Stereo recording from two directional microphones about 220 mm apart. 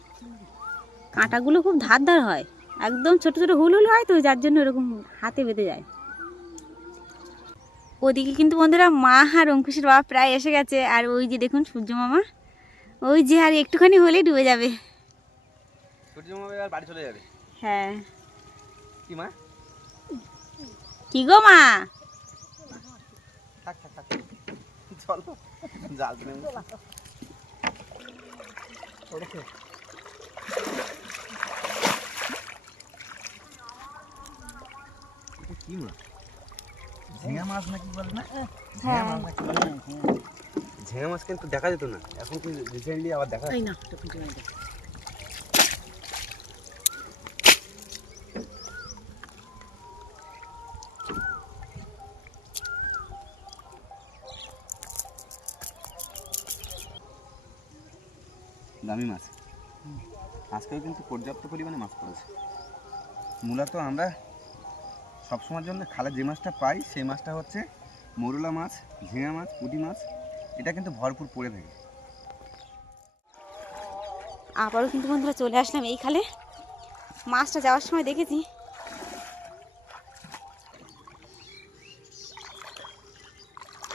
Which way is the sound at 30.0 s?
Centre (ahead or behind).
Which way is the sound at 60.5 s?
10° left (ahead or behind).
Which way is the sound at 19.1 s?
5° right (ahead or behind).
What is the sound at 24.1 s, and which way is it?
Vehicle, 50° right (ahead or behind).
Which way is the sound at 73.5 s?
10° left (ahead or behind).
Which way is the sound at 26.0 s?
10° right (ahead or behind).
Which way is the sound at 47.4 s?
40° left (ahead or behind).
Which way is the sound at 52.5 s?
25° left (ahead or behind).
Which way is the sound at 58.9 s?
10° left (ahead or behind).